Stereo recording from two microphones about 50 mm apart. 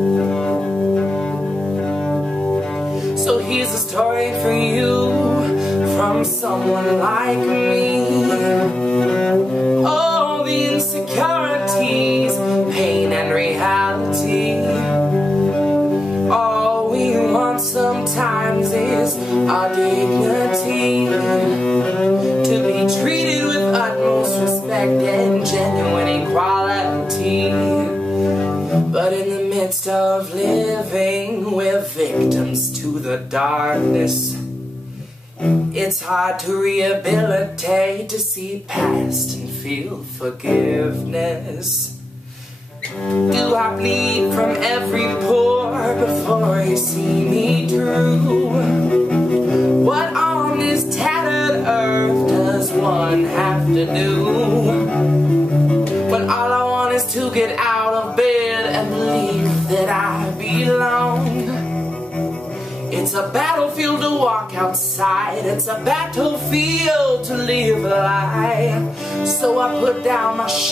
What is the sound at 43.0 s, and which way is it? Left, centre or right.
Speech, centre.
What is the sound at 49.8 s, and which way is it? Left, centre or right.
Music, centre.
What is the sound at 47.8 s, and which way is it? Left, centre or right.
Music, centre.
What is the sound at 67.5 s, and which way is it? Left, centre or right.
Music, centre.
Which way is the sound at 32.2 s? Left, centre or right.
Centre.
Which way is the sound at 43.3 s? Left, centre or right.
Centre.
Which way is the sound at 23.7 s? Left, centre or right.
Centre.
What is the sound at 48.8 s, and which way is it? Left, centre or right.
Cello, left.